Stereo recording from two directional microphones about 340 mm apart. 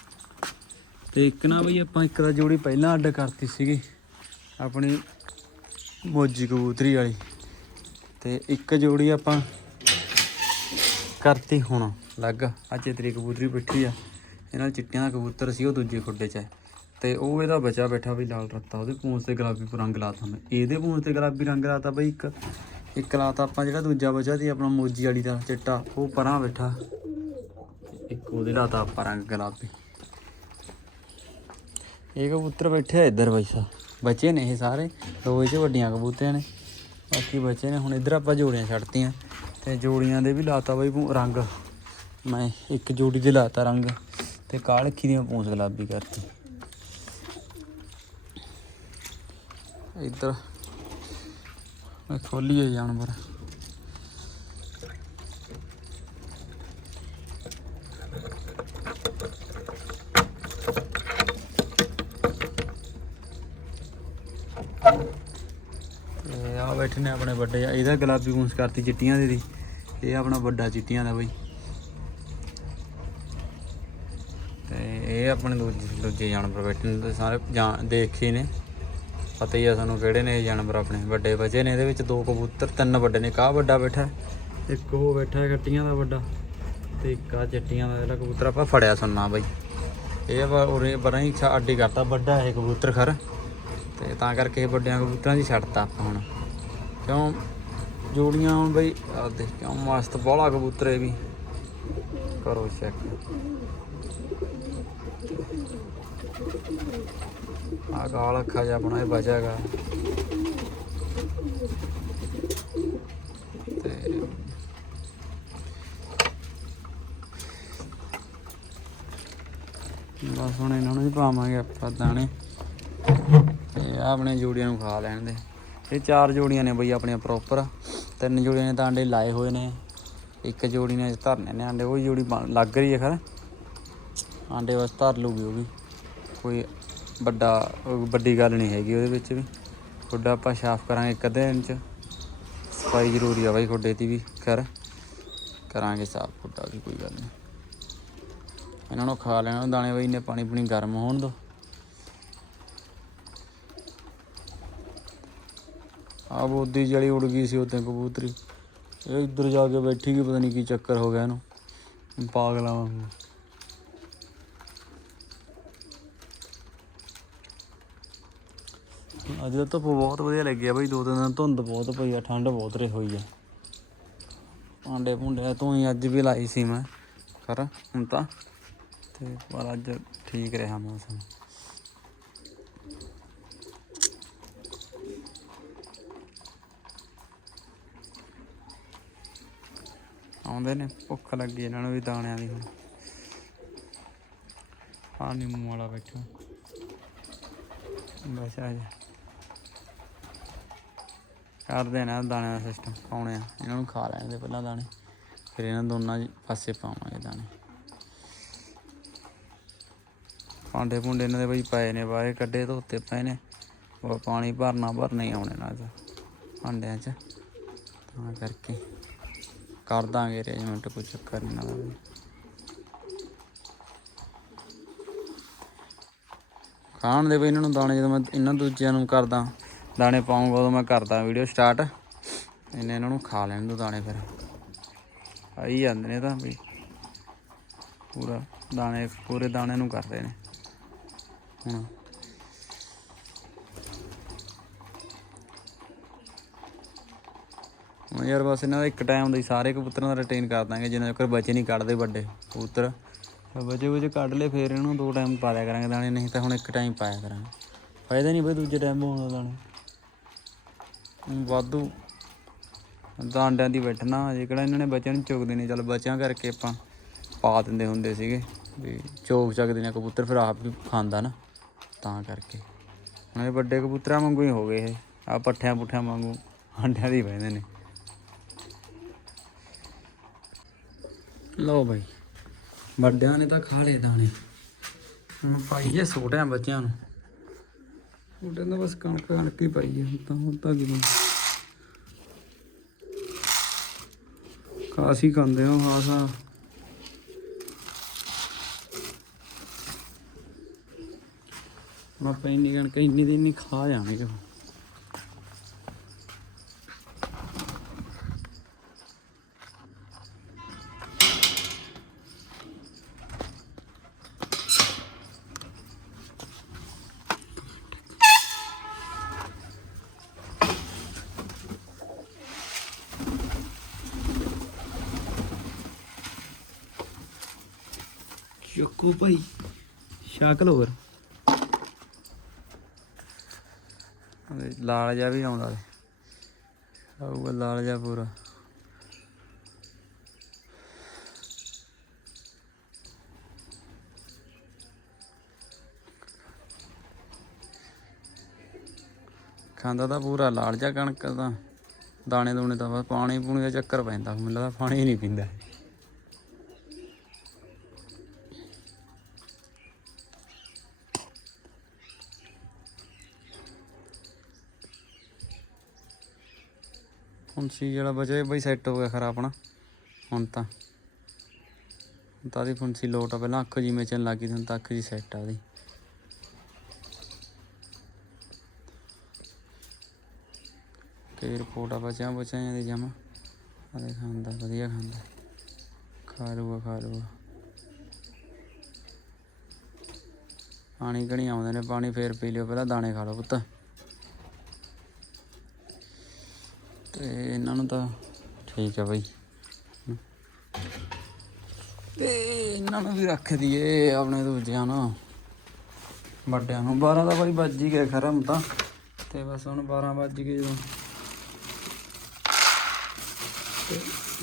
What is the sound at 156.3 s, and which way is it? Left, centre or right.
Speech, centre.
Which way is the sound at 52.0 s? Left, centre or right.
Centre.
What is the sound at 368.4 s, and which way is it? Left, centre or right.
Speech, centre.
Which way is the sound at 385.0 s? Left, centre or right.
Right.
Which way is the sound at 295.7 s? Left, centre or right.
Left.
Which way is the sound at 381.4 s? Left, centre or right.
Centre.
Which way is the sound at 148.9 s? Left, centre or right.
Centre.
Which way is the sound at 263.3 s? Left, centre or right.
Centre.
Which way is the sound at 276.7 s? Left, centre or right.
Centre.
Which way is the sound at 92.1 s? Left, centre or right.
Right.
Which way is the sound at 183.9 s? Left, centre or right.
Centre.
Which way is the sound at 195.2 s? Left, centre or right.
Centre.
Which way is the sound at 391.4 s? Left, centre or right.
Centre.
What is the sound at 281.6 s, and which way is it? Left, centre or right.
Speech, centre.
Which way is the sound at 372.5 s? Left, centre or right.
Centre.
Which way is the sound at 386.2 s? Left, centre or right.
Centre.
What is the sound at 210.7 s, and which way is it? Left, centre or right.
Speech, centre.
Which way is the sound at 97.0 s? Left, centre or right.
Centre.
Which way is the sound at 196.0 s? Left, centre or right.
Centre.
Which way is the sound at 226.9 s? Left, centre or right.
Centre.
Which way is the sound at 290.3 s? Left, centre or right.
Left.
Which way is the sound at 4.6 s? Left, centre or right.
Centre.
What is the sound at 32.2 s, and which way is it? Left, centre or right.
Speech, right.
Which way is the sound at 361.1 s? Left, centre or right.
Right.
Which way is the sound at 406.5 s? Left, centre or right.
Centre.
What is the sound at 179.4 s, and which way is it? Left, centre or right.
Speech, centre.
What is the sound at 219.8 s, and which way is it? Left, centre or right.
Speech, centre.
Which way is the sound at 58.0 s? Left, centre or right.
Centre.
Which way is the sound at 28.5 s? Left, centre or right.
Centre.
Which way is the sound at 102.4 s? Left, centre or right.
Centre.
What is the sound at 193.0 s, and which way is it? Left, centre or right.
Bird, centre.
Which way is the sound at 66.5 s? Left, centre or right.
Centre.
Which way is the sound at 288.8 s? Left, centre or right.
Left.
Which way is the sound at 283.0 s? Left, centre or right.
Centre.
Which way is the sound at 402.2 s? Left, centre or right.
Right.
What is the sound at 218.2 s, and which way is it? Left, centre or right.
Speech, centre.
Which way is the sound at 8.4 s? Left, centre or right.
Centre.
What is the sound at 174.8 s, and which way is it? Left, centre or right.
Speech, centre.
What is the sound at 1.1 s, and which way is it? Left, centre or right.
Speech, centre.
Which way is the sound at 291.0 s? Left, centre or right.
Centre.